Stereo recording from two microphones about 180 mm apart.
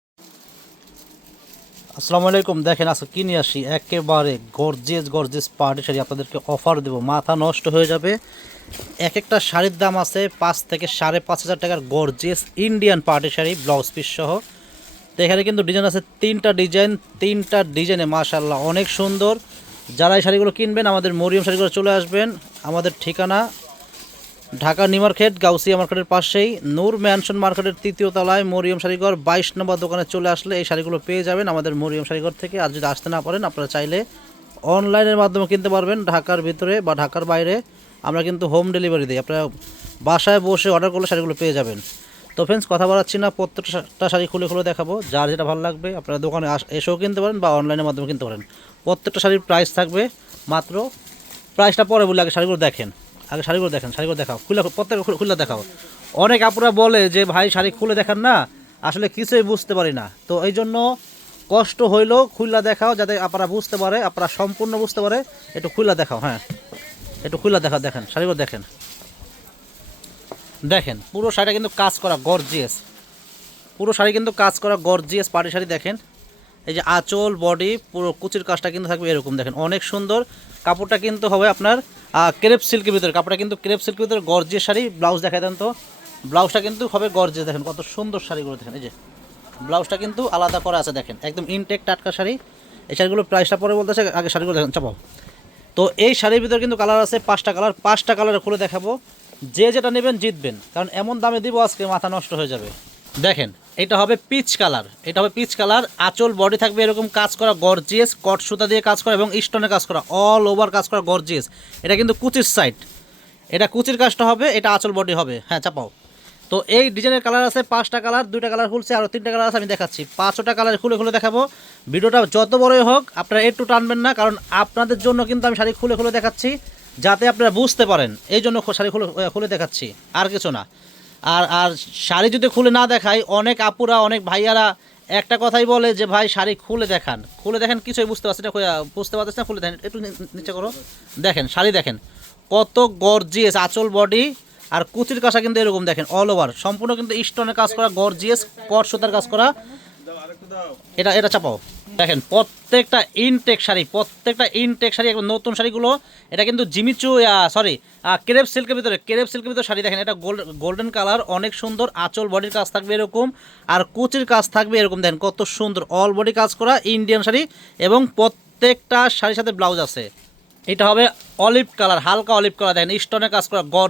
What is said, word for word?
আসসালামু আলাইকুম। দেখেন আজকে কি নিয়ে আসি, একেবারে গর্জিয়াস গর্জিয়াস পার্টি শাড়ি আপনাদেরকে অফার দেবো, মাথা নষ্ট হয়ে যাবে। এক একটা শাড়ির দাম আছে পাঁচ থেকে সাড়ে পাঁচ হাজার টাকার gorgeous Indian party sari blouse piece সহ। তো এখানে কিন্তু ডিজাইন আছে তিনটা ডিজাইন, তিনটা ডিজাইনে মাশাআল্লাহ অনেক সুন্দর। যারা এই শাড়িগুলো কিনবেন আমাদের মরিয়ম শাড়িগুলো চলে আসবেন। আমাদের ঠিকানা ঢাকা নিউ মার্কেট গাউসিয়া মার্কেটের পাশেই নূর ম্যানশন মার্কেটের তৃতীয় তলায় মরিয়ম শাড়িঘর বাইশ নম্বর দোকানে চলে আসলে এই শাড়িগুলো পেয়ে যাবেন আমাদের মরিয়ম শাড়িঘর থেকে। আর যদি আসতে না পারেন আপনারা চাইলে অনলাইনের মাধ্যমে কিনতে পারবেন, ঢাকার ভিতরে বা ঢাকার বাইরে আমরা কিন্তু হোম ডেলিভারি দিই। আপনারা বাসায় বসে অর্ডার করলে শাড়িগুলো পেয়ে যাবেন। তো ফ্রেন্ডস কথা বলাচ্ছি না, প্রত্যেকটা শাড়ি খুলে খুলে দেখাবো, যার যেটা ভালো লাগবে আপনারা দোকানে এসেও কিনতে পারেন বা অনলাইনের মাধ্যমে কিনতে পারেন। প্রত্যেকটা শাড়ির প্রাইস থাকবে মাত্র, প্রাইসটা পরে বলে আগে শাড়িগুলো দেখেন, আগে শাড়িগুলো দেখেন, শাড়িগুলো দেখাও, খুলে প্রত্যেকটা খুলে দেখাও। অনেক আপুরা বলে যে ভাই শাড়ি খুলে দেখান না, আসলে কিছুই বুঝতে পারি না। তো এই জন্য কষ্ট হইলেও খুলে দেখাও, যাতে আপনারা বুঝতে পারে, আপনারা সম্পূর্ণ বুঝতে পারে। একটু খুলে দেখাও, হ্যাঁ একটু খুলে দেখাও। দেখেন শাড়িগুলো দেখেন, দেখেন পুরো শাড়িটা কিন্তু কাজ করা গর্জিয়াস, পুরো শাড়ি কিন্তু কাজ করা গর্জিয়াস পার্টি শাড়ি। দেখেন এই যে আঁচল বডি পুরো কুচির কাজটা কিন্তু থাকবে এরকম, দেখেন অনেক সুন্দর। কাপড়টা কিন্তু হবে আপনার ক্রেপ সিল্কের ভিতরে, কাপড়টা কিন্তু ক্রেপ সিল্কের ভিতরে গর্জিয়াস শাড়ি। ব্লাউজ দেখাই দেন তো, ব্লাউজটা কিন্তু হবে গর্জিয়াস। দেখেন কত সুন্দর শাড়িগুলো, দেখেন এই যে ব্লাউজটা কিন্তু আলাদা করা আছে, দেখেন একদম ইনটেক টাটকা শাড়ি। এই শাড়িগুলোর প্রাইসটা পরে বলতেছে, আগে শাড়িগুলো দেখেন চাপাও। তো এই শাড়ির ভিতরে কিন্তু কালার আছে পাঁচটা কালার, পাঁচটা কালারে খুলে দেখাবো। যে যেটা নেবেন জিতবেন, কারণ এমন দামে দিব আজকে মাথা নষ্ট হয়ে যাবে। দেখেন এটা হবে পিচ কালার, এটা হবে পিচ কালার। আঁচল বডি থাকবে এরকম কাজ করা গর্জিয়াস, কট সুতা দিয়ে কাজ করা এবং স্টোনের কাজ করা, অল ওভার কাজ করা গর্জিয়াস। এটা কিন্তু কুচির সাইড, এটা কুচির কাজটা হবে, এটা আঁচল বডি হবে। হ্যাঁ চাপাও। তো এই ডিজাইনের কালার আছে পাঁচটা কালার, দুইটা কালার খুলছে, আরও তিনটা কালার আছে, আমি দেখাচ্ছি। পাঁচটা কালার খুলে খুলে দেখাবো। ভিডিওটা যত বড়ই হোক আপনারা একটু টানবেন না, কারণ আপনাদের জন্য কিন্তু আমি শাড়ি খুলে খুলে দেখাচ্ছি, যাতে আপনারা বুঝতে পারেন, এই জন্য শাড়ি খুলে খুলে দেখাচ্ছি, আর কিছু না। আর আর শাড়ি যদি খুলে না দেখাই, অনেক আপুরা অনেক ভাইয়ারা একটা কথাই বলে যে ভাই শাড়ি খুলে দেখান, খুলে দেখেন কিছুই বুঝতে পারছি না, বুঝতে পারতেছি না, খুলে দেখেন একটু নিচে করো। দেখেন শাড়ি দেখেন কত গর্জিয়াস, আঁচল বডি আর কুচির কাজটা কিন্তু এরকম, দেখেন অল ওভার সম্পূর্ণ কিন্তু স্টোনের কাজ করা গর্জিয়াস, কট সুতার কাজ করা। এটা এটা চাপাও। দেখেন প্রত্যেকটা ইনটেক শাড়ি, প্রত্যেকটা ইনটেক শাড়ি, একদম নতুন শাড়িগুলো। এটা কিন্তু জিমিচু সরি ক্রেপ সিল্কের ভিতরে, ক্রেপ সিল্কের ভিতরে শাড়ি। দেখেন এটা গোল্ড গোল্ডেন কালার, অনেক সুন্দর। আঁচল বডির কাজ থাকবে এরকম, আর কুচির কাজ থাকবে এরকম, দেখেন কত সুন্দর অল বডি কাজ করা ইন্ডিয়ান শাড়ি। এবং প্রত্যেকটা শাড়ির সাথে ব্লাউজ আছে। এটা হবে অলিভ কালার, হালকা অলিভ কালার, দেখেন স্টোনের কাজ করা গর্জিয়াস।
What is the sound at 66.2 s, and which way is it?
Speech, 5° left (ahead or behind).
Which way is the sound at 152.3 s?
5° left (ahead or behind).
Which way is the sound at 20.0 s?
15° left (ahead or behind).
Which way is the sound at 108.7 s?
Centre (ahead or behind).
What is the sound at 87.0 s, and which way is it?
Speech, centre (ahead or behind).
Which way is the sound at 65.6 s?
15° left (ahead or behind).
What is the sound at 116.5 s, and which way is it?
Speech, 10° left (ahead or behind).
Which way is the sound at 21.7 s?
Centre (ahead or behind).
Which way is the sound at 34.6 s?
15° right (ahead or behind).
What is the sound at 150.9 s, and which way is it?
A man's voice, centre (ahead or behind).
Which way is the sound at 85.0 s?
15° left (ahead or behind).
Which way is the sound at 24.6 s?
Centre (ahead or behind).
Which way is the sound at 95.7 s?
Centre (ahead or behind).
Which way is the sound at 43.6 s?
Centre (ahead or behind).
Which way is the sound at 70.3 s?
5° left (ahead or behind).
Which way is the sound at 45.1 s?
10° left (ahead or behind).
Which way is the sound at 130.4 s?
Centre (ahead or behind).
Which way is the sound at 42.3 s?
10° left (ahead or behind).